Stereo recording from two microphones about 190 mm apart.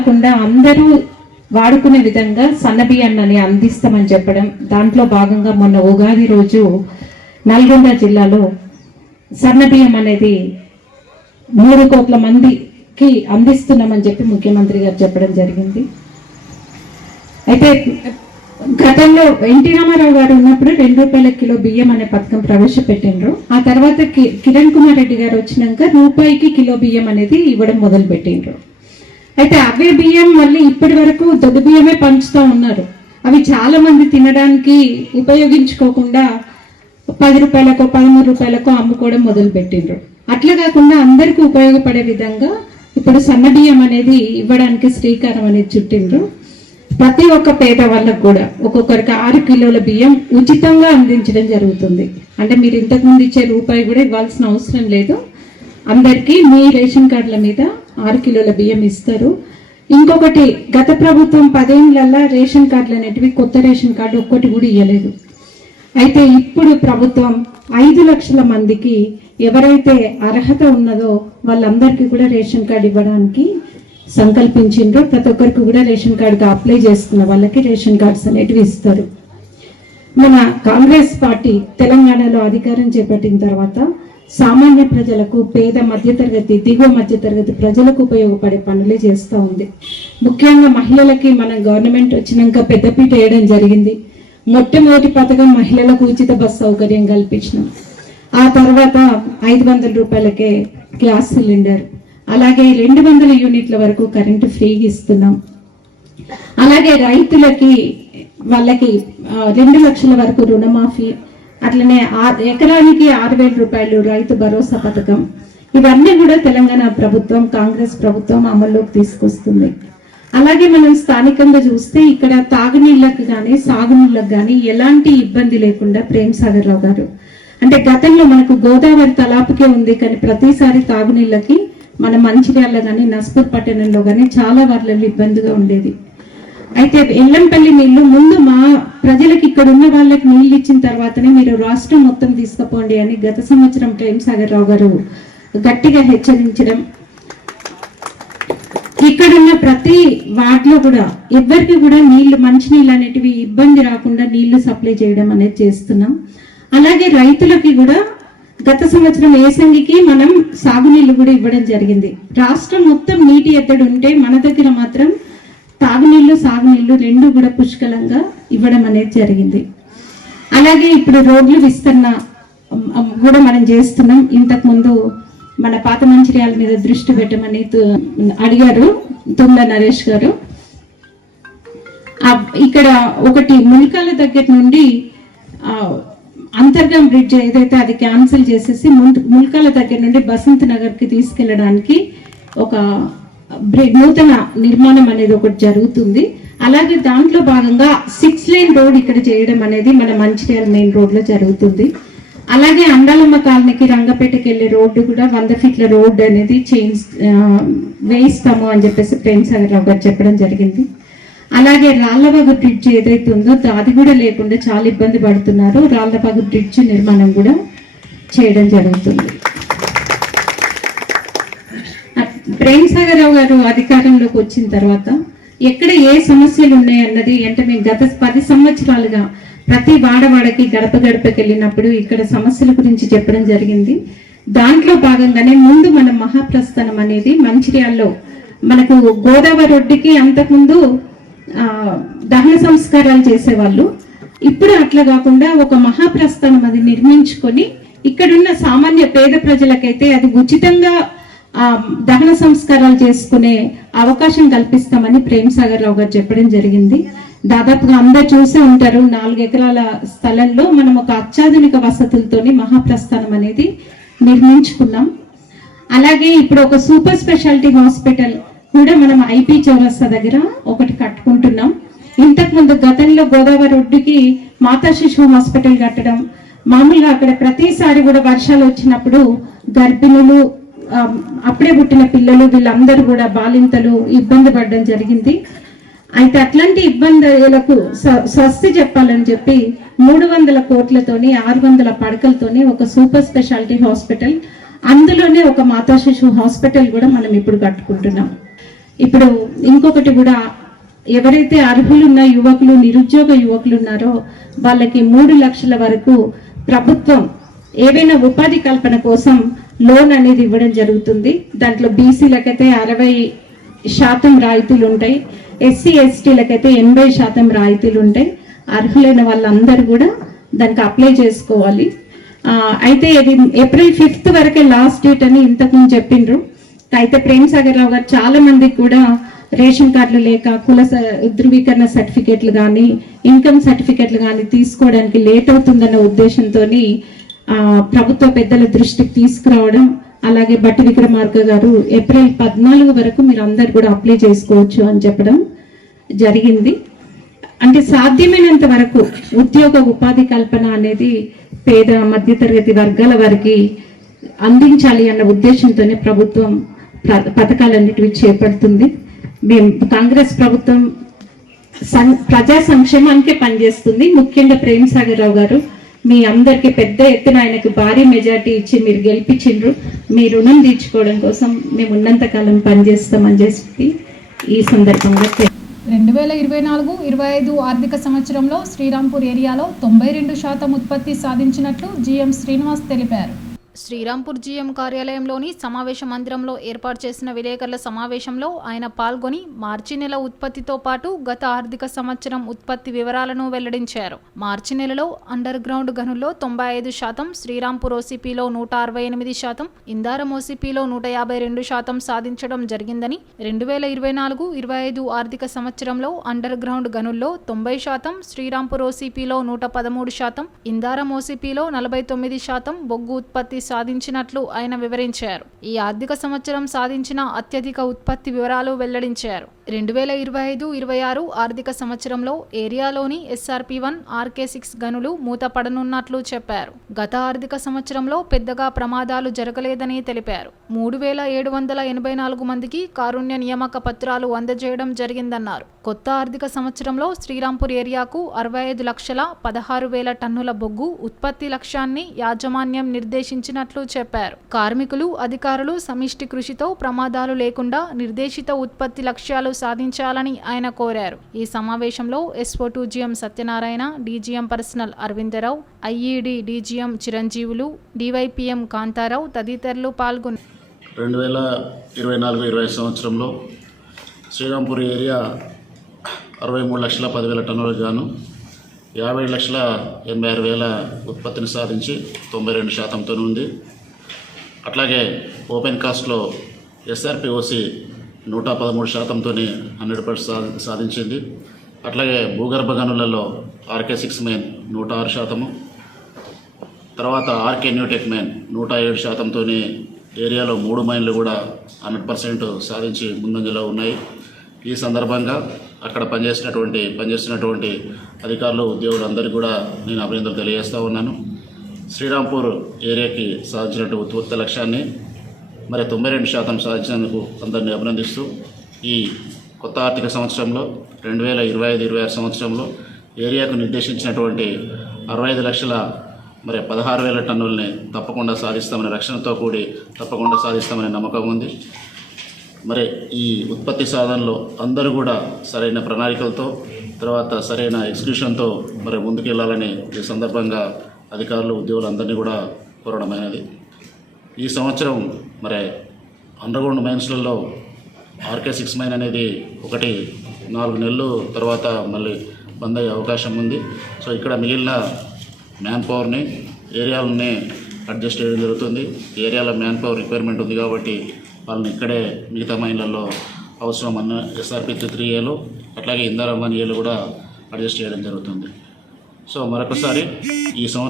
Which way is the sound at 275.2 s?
60° left (ahead or behind).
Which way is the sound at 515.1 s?
5° left (ahead or behind).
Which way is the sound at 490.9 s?
5° left (ahead or behind).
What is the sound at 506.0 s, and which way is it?
A man's voice, centre (ahead or behind).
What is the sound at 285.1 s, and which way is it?
A woman's voice, 65° left (ahead or behind).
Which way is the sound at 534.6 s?
Centre (ahead or behind).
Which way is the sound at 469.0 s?
5° left (ahead or behind).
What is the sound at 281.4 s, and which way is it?
A woman's voice, 65° left (ahead or behind).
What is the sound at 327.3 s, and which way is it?
A woman's voice, 60° left (ahead or behind).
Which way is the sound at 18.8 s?
40° left (ahead or behind).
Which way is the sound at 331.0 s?
60° left (ahead or behind).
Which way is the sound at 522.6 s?
5° left (ahead or behind).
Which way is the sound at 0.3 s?
50° left (ahead or behind).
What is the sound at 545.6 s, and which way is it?
A man's voice, centre (ahead or behind).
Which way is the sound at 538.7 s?
5° left (ahead or behind).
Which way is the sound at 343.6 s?
65° left (ahead or behind).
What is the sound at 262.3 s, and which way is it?
Music, 60° left (ahead or behind).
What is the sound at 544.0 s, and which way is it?
A man's voice, 5° left (ahead or behind).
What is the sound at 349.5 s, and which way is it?
A woman's voice, 65° left (ahead or behind).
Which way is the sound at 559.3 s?
Centre (ahead or behind).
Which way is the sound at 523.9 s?
5° left (ahead or behind).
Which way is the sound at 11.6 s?
40° left (ahead or behind).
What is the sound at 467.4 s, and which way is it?
A man's voice, 5° left (ahead or behind).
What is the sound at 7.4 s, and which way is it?
A woman's voice, 45° left (ahead or behind).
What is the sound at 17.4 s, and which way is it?
A man's voice, 50° left (ahead or behind).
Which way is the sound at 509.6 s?
10° left (ahead or behind).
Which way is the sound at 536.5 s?
Centre (ahead or behind).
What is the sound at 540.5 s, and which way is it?
A man's voice, 5° left (ahead or behind).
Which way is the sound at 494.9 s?
5° left (ahead or behind).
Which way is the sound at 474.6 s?
5° left (ahead or behind).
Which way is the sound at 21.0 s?
45° left (ahead or behind).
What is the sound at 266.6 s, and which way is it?
Music, 65° left (ahead or behind).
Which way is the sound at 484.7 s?
5° left (ahead or behind).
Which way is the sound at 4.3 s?
50° left (ahead or behind).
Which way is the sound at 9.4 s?
50° left (ahead or behind).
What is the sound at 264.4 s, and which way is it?
Speech, 50° left (ahead or behind).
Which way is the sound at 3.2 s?
30° left (ahead or behind).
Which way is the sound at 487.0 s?
5° left (ahead or behind).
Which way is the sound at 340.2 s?
60° left (ahead or behind).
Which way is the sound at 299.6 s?
70° left (ahead or behind).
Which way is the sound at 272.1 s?
60° left (ahead or behind).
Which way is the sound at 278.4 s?
60° left (ahead or behind).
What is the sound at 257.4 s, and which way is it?
Music, 60° left (ahead or behind).